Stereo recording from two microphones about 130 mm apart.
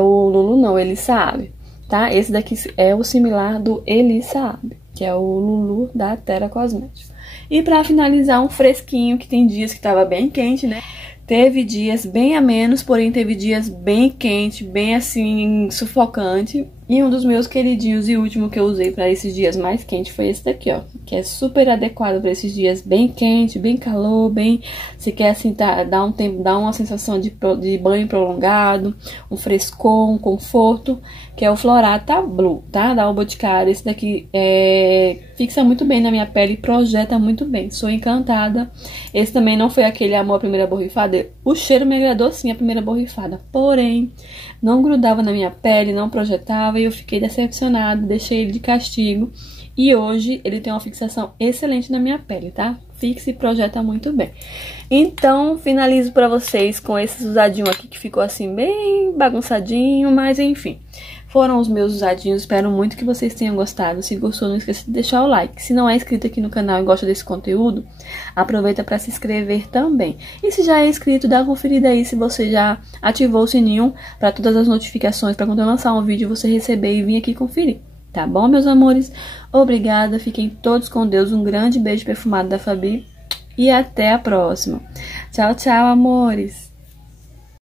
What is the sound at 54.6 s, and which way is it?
Speech, 25° right (ahead or behind).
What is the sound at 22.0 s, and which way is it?
Speech, 40° right (ahead or behind).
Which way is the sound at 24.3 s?
50° right (ahead or behind).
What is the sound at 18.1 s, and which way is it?
A woman's voice, 5° right (ahead or behind).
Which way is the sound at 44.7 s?
40° right (ahead or behind).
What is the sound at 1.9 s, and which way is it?
A woman's voice, 25° right (ahead or behind).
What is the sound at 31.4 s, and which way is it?
Speech, 45° right (ahead or behind).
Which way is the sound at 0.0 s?
20° right (ahead or behind).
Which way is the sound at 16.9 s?
30° right (ahead or behind).